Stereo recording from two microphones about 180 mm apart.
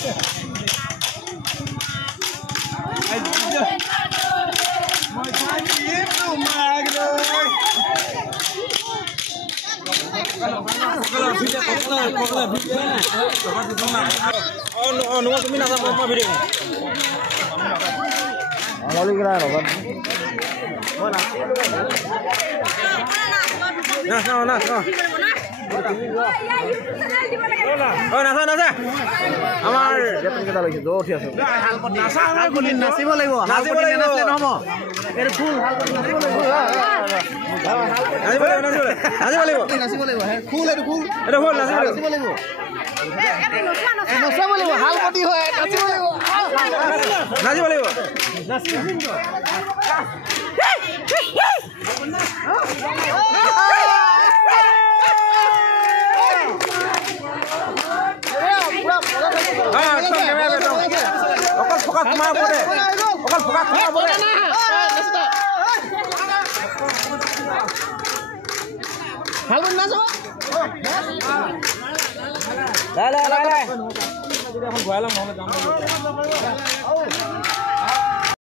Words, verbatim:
Mọi thái biết đâu mà rồi. Kalau kalau video kalau kalau video ni, kalau kita nak, oh no no kami nak sama apa video? Lalu kira apa? Mana? Nah, nah, nah, nah. Oh, nasa, nasa. Amar, jatuh kita lagi dua tiap. Nasa, hal pun nasi boleh buat. Hal pun nasi nama. Ini full hal pun nasi boleh buat. Nasi boleh, nasi boleh. Nasi boleh buat. Nasi boleh buat. Full itu full. Itu full nasi boleh. Nasi boleh buat. Eh, nasi boleh buat. Hal pun dia. Nasi boleh buat. Nasi boleh buat. Nasi boleh buat. Ah, song kami ada song. Okal fokus kemana boleh? Okal fokus kemana boleh? Halo Naso. Lala lala. Jadi aku jualan mau ke kamu.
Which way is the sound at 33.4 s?
5° left (ahead or behind).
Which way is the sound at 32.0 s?
70° left (ahead or behind).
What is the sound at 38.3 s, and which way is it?
Speech, 10° left (ahead or behind).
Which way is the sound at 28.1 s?
5° left (ahead or behind).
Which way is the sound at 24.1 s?
5° left (ahead or behind).